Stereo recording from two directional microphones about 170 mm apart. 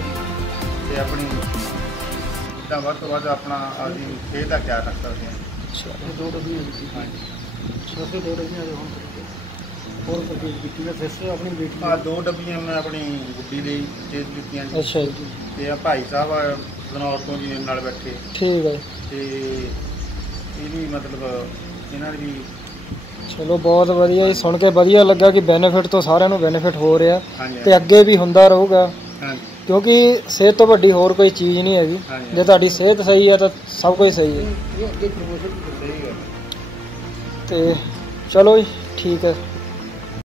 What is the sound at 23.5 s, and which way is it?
Speech, 30° left (ahead or behind).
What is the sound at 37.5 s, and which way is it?
Speech, 20° left (ahead or behind).